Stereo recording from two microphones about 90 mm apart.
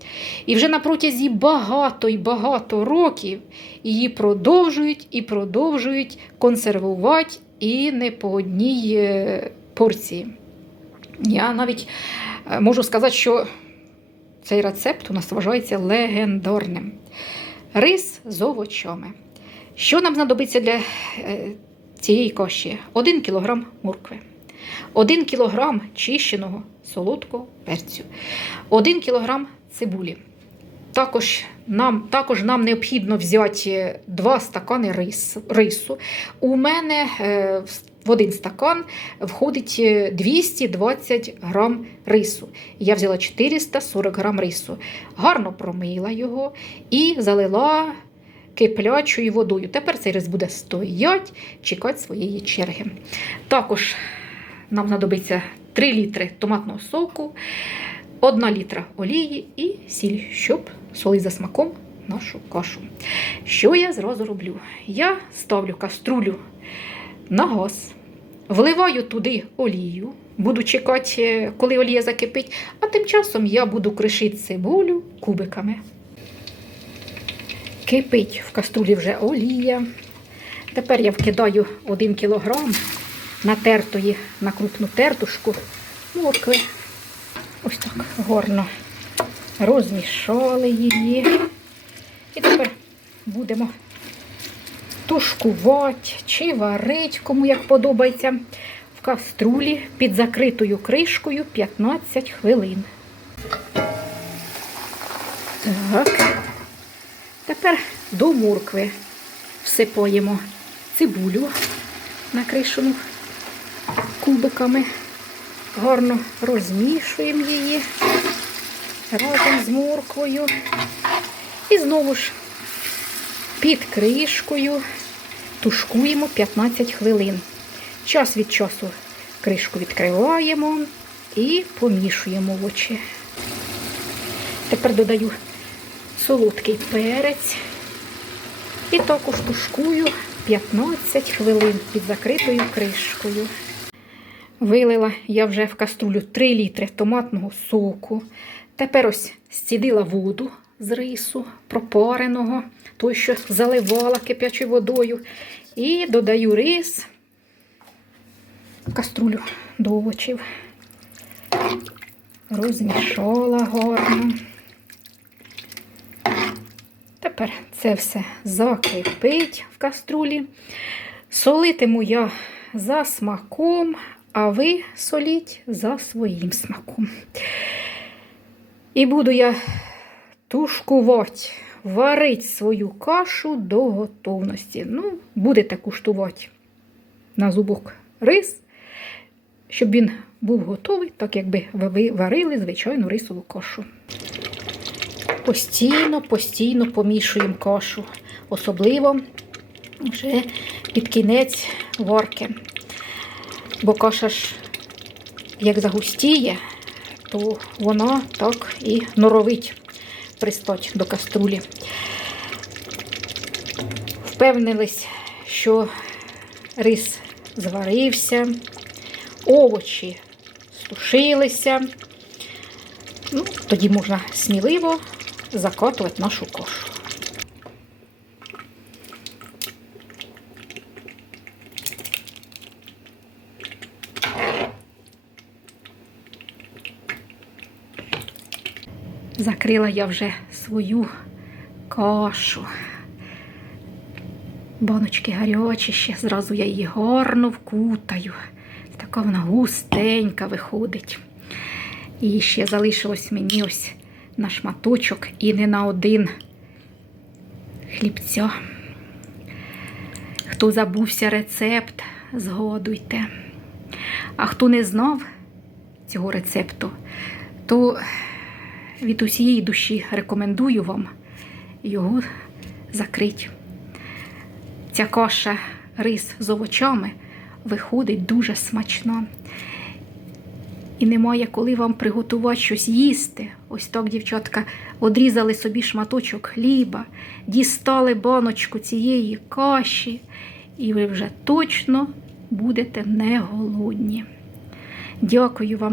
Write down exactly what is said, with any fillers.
І вже на протязі багато й багато років її продовжують і продовжують консервувати і не по одній порції. Я навіть можу сказати, що цей рецепт у нас вважається легендарним. Рис з овочами. Що нам знадобиться для цієї каші? один кілограм моркви, один кілограм чищеного солодкого перцю, один кілограм цибулі. Також нам, також нам необхідно взяти два стакани рис, рису. У мене е, в один стакан входить двісті двадцять грам рису. Я взяла чотириста сорок грам рису. Гарно промила його і залила киплячою водою. Тепер цей рис буде стоять, чекати своєї черги. Також нам знадобиться три літри томатного соку, одна літра олії і сіль, щоб солити за смаком нашу кашу. Що я зразу роблю? Я ставлю каструлю на газ, вливаю туди олію, буду чекати, коли олія закипить, а тим часом я буду кришити цибулю кубиками. Кипить в каструлі вже олія. Тепер я вкидаю один кілограм натертої на крупну тертушку моркви. Ось так гарно розмішали її. І тепер будемо тушкувати чи варити, кому як подобається, в каструлі під закритою кришкою п'ятнадцять хвилин. Так. Тепер до моркви всипаємо цибулю, накришену кубиками. Гарно розмішуємо її разом з морквою. І знову ж під кришкою тушкуємо п'ятнадцять хвилин. Час від часу кришку відкриваємо і помішуємо овочі. Тепер додаю солодкий перець і також тушкую п'ятнадцять хвилин під закритою кришкою. Вилила я вже в каструлю три літри томатного соку. Тепер ось зцідила воду з рису пропареного, той, що заливала кип'ячою водою. І додаю рис в каструлю до овочів. Розмішала гарно. Тепер це все закипить в каструлі. Солитиму я за смаком, а ви соліть за своїм смаком. І буду я тушкувати, варити свою кашу до готовності. Ну, будете куштувати на зубок рис, щоб він був готовий, так якби ви варили звичайну рисову кашу. Постійно, постійно помішуємо кашу, особливо вже під кінець варки. Бо каша ж, як загустіє, то вона так і норовить пристать до каструлі. Впевнились, що рис зварився, овочі стушилися. Ну, тоді можна сміливо закатувати нашу кашу. Закрила я вже свою кашу. Баночки гарячі ще, зразу я її гарно вкутаю. Така вона густенька виходить. І ще залишилось мені ось на шматочок і не на один хлібця. Хто забувся рецепт, згадуйте. А хто не знав цього рецепту, то від усієї душі рекомендую вам його закрити. Ця каша рис з овочами виходить дуже смачно. І немає коли вам приготувати щось їсти. Ось так, дівчатка, одрізали собі шматочок хліба, дістали баночку цієї каші, і ви вже точно будете не голодні. Дякую вам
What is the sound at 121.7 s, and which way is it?
Speech, 20° left (ahead or behind).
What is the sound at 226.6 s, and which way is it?
Fill, 15° left (ahead or behind).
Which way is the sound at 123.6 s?
10° left (ahead or behind).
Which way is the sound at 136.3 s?
5° left (ahead or behind).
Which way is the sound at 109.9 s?
5° left (ahead or behind).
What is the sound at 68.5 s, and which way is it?
A woman's voice, 30° left (ahead or behind).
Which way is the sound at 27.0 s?
20° left (ahead or behind).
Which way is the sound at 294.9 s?
20° left (ahead or behind).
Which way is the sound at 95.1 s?
20° left (ahead or behind).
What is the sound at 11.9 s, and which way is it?
A woman's voice, 35° left (ahead or behind).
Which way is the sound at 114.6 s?
35° left (ahead or behind).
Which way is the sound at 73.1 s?
50° left (ahead or behind).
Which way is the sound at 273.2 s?
20° left (ahead or behind).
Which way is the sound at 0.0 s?
40° left (ahead or behind).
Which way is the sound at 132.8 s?
20° left (ahead or behind).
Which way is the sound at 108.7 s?
20° left (ahead or behind).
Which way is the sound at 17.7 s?
35° left (ahead or behind).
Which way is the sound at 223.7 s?
10° left (ahead or behind).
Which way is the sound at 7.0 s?
50° left (ahead or behind).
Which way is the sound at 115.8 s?
15° left (ahead or behind).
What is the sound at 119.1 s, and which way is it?
Speech, 25° left (ahead or behind).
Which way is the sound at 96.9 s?
40° left (ahead or behind).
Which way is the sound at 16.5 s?
45° left (ahead or behind).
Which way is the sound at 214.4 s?
20° left (ahead or behind).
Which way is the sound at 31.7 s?
20° left (ahead or behind).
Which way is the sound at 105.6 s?
30° left (ahead or behind).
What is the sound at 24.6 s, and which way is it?
A woman's voice, 35° left (ahead or behind).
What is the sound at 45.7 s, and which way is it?
Speech, 10° left (ahead or behind).